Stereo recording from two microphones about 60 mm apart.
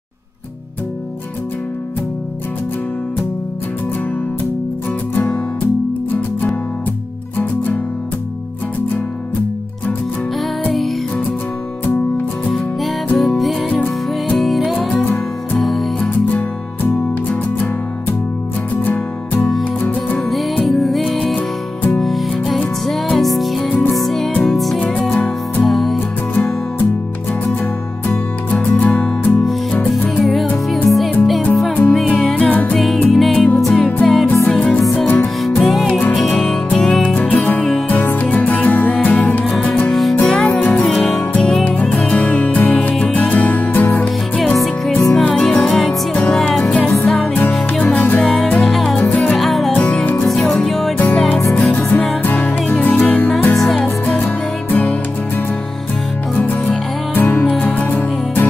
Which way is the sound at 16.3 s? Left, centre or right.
Left.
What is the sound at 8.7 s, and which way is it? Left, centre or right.
Music, left.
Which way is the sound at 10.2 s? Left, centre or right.
Centre.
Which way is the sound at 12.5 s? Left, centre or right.
Centre.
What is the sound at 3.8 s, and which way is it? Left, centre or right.
Music, left.